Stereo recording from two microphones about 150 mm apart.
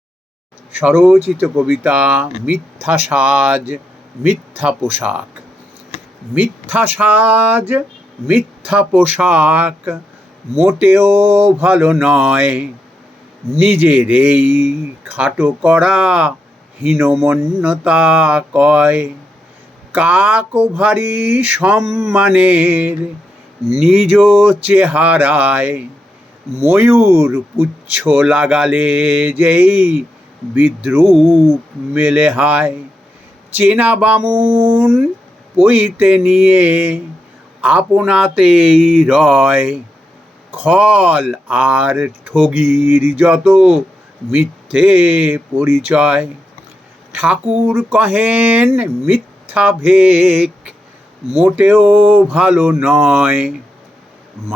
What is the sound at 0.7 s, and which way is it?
Speech, 15° right (ahead or behind).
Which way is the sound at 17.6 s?
10° right (ahead or behind).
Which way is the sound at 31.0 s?
5° left (ahead or behind).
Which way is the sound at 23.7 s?
5° right (ahead or behind).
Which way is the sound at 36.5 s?
10° right (ahead or behind).